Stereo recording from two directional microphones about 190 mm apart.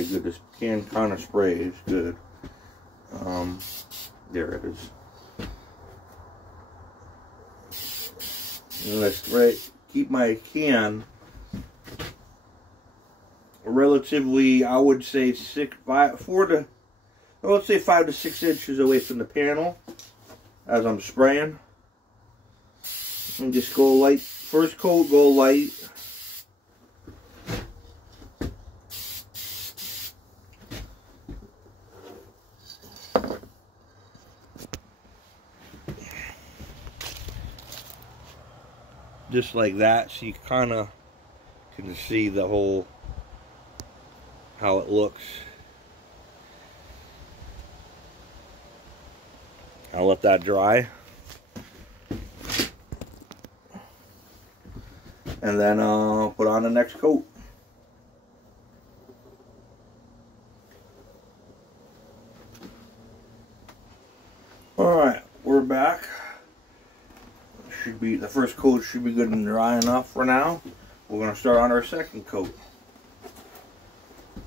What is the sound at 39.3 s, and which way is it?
Speech, 45° right (ahead or behind).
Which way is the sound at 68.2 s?
15° right (ahead or behind).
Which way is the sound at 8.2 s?
10° right (ahead or behind).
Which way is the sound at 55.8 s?
15° right (ahead or behind).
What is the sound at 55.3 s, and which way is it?
Speech, 15° right (ahead or behind).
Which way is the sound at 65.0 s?
15° right (ahead or behind).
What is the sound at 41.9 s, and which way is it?
Speech, 35° right (ahead or behind).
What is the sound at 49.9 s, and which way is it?
Speech, 30° right (ahead or behind).